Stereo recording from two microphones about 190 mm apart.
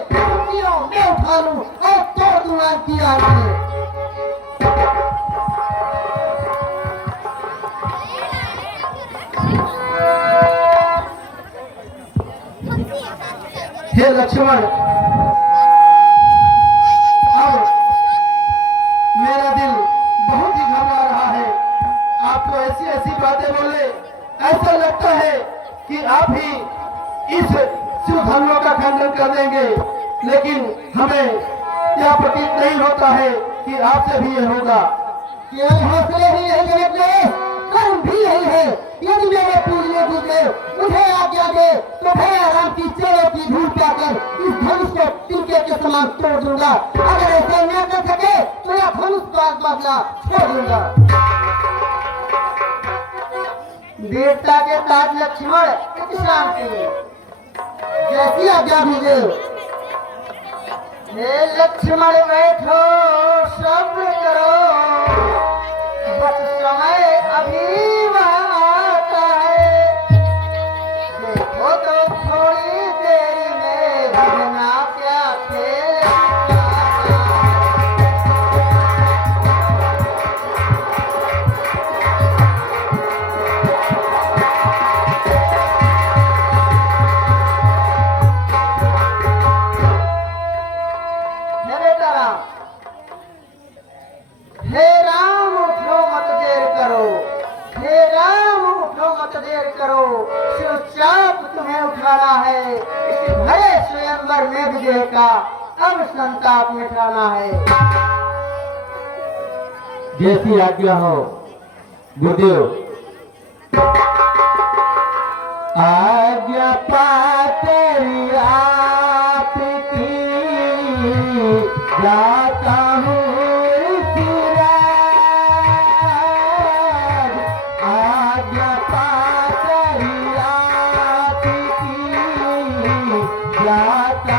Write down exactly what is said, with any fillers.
ပြီးတော့မြောက်ထားလို့အော်တော်သူအတီးရတယ်ဟဲ့လက်ချမလို့अब मेरा दिल बहुत ही घबरा रहा है आपको ऐसी ऐसी बातें बोले ऐसा लगता है कि आप ही इस शिव धर्मों का खंडन कर देंगे लेकिन हमें यह प्रतीत नहीं होता है कि आपसे भी यह होगा ये हौसले ही नहीं अपने कर्म भी यही है यदि मेरे पूजने गुजरे मुझे आज्ञा दे तो मैं आराम की चेहरे की धूल पाकर इस धनुष को तिनके के समान तोड़ दूंगा अगर ऐसे न कर सके तो यह धनुष का बदला छोड़ दूंगा देवता के ताज लक्ष्मण शांति जैसी आज्ञा मुझे हे लक्ष्मण बैठो शब्द करो बस समय अभी आता है देखो तो थोड़ी देर में भजना क्या खेल हे राम उठो मत देर करो हे राम उठो मत देर करो शिवचाप तुम्हें उठाना है इस भरे स्वयंवर में विजय का अब संताप मिटाना है जैसी आज्ञा हो गुरुदेव आज्ञा पातेरी आपकी जाता हूँ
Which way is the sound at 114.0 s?
20° right (ahead or behind).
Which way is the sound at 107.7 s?
20° right (ahead or behind).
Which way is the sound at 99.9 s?
20° right (ahead or behind).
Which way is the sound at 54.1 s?
20° right (ahead or behind).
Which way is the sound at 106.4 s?
20° right (ahead or behind).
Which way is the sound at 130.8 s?
20° right (ahead or behind).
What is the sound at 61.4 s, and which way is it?
Speech, 20° right (ahead or behind).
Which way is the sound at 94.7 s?
20° right (ahead or behind).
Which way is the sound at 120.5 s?
20° right (ahead or behind).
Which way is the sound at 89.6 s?
20° right (ahead or behind).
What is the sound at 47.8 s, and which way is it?
Speech, 20° right (ahead or behind).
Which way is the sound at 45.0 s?
20° right (ahead or behind).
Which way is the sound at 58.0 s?
20° right (ahead or behind).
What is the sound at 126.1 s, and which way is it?
Music, 20° right (ahead or behind).